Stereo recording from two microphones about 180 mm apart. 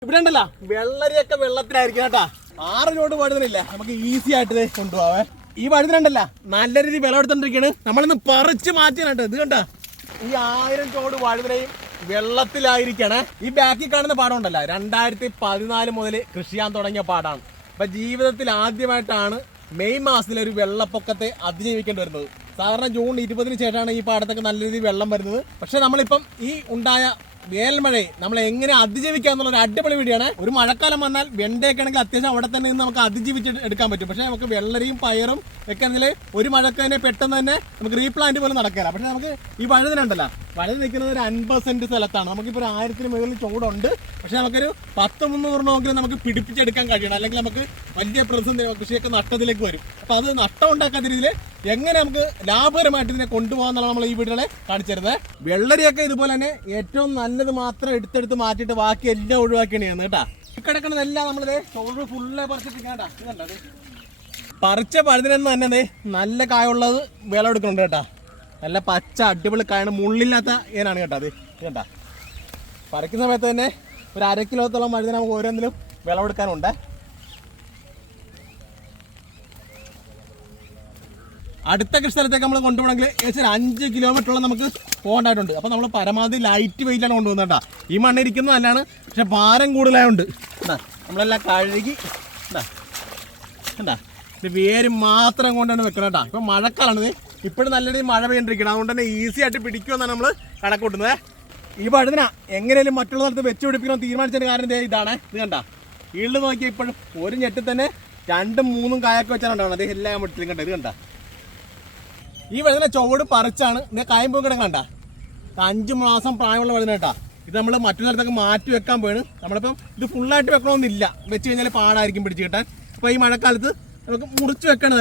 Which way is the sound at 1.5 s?
10° right (ahead or behind).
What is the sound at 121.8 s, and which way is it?
A man's voice, 60° right (ahead or behind).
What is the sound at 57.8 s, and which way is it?
Speech, 30° right (ahead or behind).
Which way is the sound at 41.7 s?
35° right (ahead or behind).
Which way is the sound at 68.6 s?
25° right (ahead or behind).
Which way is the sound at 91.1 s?
35° right (ahead or behind).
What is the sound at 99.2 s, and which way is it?
Speech, centre (ahead or behind).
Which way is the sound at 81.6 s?
35° right (ahead or behind).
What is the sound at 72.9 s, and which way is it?
Speech, 30° right (ahead or behind).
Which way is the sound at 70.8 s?
35° right (ahead or behind).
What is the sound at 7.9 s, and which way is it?
Speech, 75° right (ahead or behind).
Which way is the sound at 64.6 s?
40° right (ahead or behind).